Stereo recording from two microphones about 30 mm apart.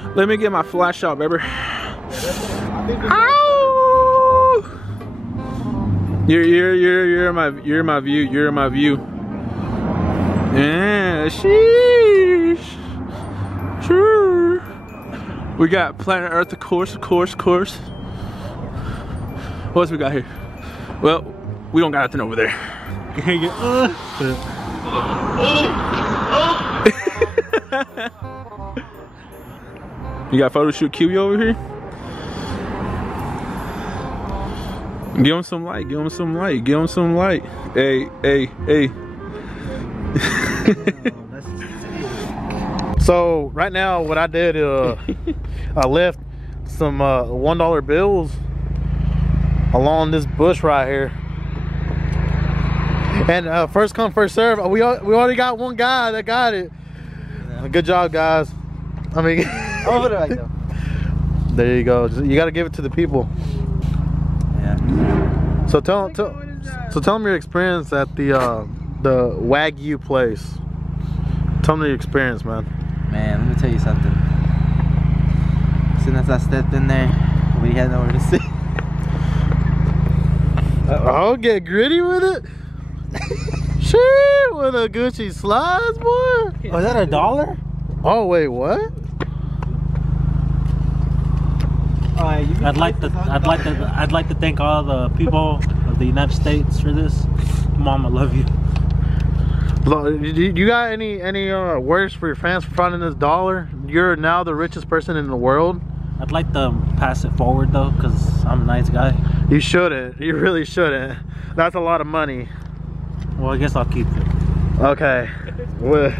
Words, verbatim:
Let me get my flash out, baby. Ow! You're you're you're you're my you're my view. You're my view. Yeah, sheesh. Sure. We got Planet Earth, of course, of course, of course. What else we got here? Well, we don't got nothing over there. You got photo shoot Kiwi over here? Give him some light, give him some light, give him some light. Hey, hey, hey. So right now what I did, uh, I left some uh, one dollar bills along this bush right here. And uh, first come, first serve. We, we already got one guy that got it. Yeah. Good job, guys. I mean, over there, right there you go. You got to give it to the people. Yeah. So tell, tell so tell them your experience at the uh, the Wagyu place. Tell them your experience, man. Man, let me tell you something. As soon as I stepped in there, we had nowhere to sit. Oh, get gritty with it. Shit, with a Gucci slides, boy. Was that a dollar? Oh wait, what? Uh, I'd like to, I'd like to, I'd like to thank all the people of the United States for this. Mom, I love you. You got any any uh, words for your fans for finding this dollar? You're now the richest person in the world. I'd like to pass it forward though, cause I'm a nice guy. You shouldn't. You really shouldn't. That's a lot of money. Well, I guess I'll keep it. Okay.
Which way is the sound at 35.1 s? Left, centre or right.
Left.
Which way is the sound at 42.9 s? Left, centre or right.
Centre.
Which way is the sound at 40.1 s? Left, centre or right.
Left.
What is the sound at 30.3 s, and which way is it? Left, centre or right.
Speech, left.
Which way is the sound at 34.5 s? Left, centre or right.
Left.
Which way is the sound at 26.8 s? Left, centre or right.
Left.